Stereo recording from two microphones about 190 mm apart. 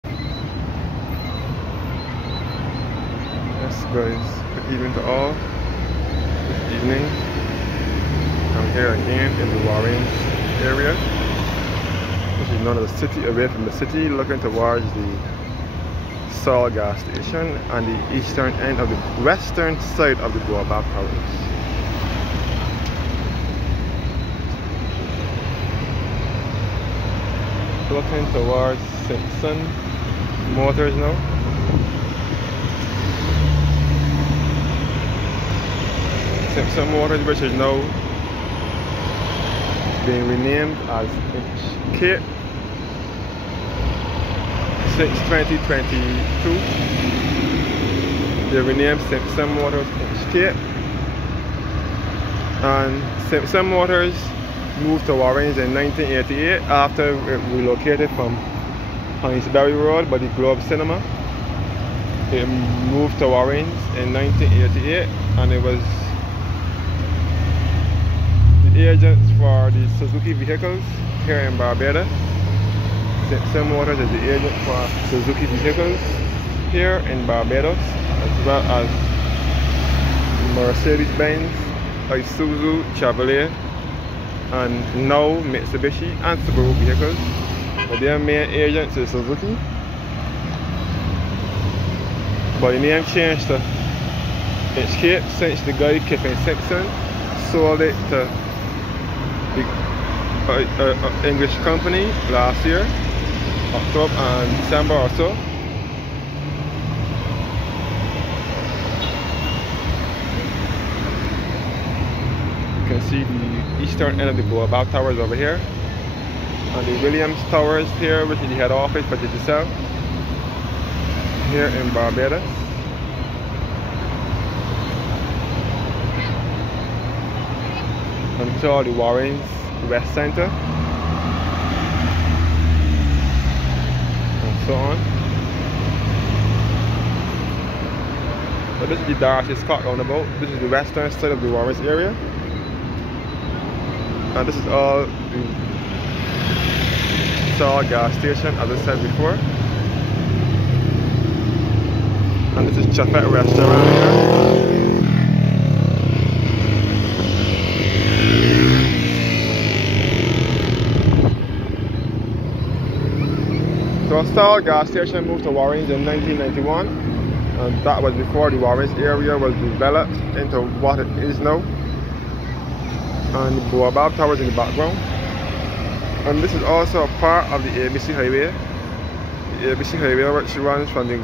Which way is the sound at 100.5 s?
10° right (ahead or behind).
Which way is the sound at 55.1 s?
15° right (ahead or behind).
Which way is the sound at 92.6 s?
5° right (ahead or behind).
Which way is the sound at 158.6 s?
55° left (ahead or behind).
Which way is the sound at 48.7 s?
5° right (ahead or behind).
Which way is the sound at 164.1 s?
15° right (ahead or behind).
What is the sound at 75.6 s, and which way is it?
Speech, 50° right (ahead or behind).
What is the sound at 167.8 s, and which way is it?
Speech, 15° right (ahead or behind).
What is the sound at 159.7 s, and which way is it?
Vehicle, 30° right (ahead or behind).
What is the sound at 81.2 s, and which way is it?
Speech, 10° right (ahead or behind).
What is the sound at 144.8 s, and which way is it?
Speech, 20° right (ahead or behind).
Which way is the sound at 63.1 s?
Centre (ahead or behind).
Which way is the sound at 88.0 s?
Centre (ahead or behind).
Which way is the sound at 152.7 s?
20° right (ahead or behind).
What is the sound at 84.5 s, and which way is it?
Speech, 10° right (ahead or behind).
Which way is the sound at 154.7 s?
55° left (ahead or behind).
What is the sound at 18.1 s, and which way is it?
Speech, 15° right (ahead or behind).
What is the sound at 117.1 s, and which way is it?
Speech, 10° right (ahead or behind).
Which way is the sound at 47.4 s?
70° right (ahead or behind).